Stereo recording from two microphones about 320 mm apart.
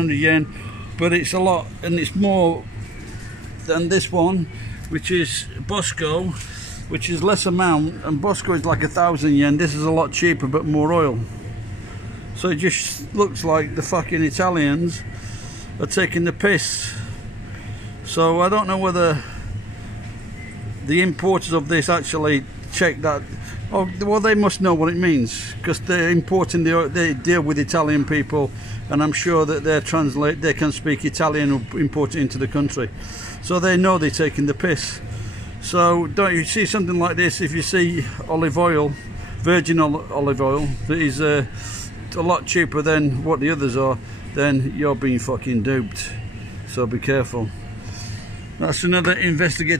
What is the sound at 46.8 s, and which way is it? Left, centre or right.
Speech, centre.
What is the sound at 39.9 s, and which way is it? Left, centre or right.
Speech, centre.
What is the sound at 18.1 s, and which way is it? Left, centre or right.
Speech, centre.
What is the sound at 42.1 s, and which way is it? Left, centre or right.
Speech, centre.